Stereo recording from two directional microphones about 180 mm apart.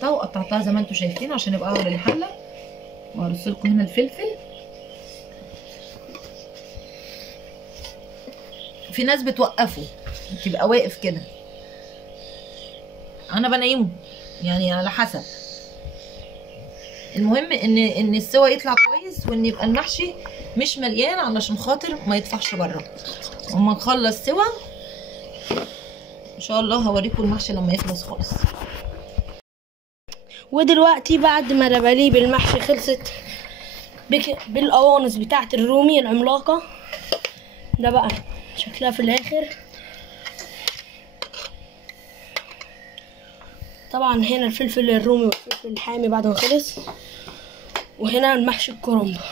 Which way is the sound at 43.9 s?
25° right (ahead or behind).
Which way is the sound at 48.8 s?
30° right (ahead or behind).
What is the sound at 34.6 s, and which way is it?
Speech, 25° right (ahead or behind).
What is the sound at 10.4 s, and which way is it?
Speech, 10° left (ahead or behind).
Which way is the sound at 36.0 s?
25° right (ahead or behind).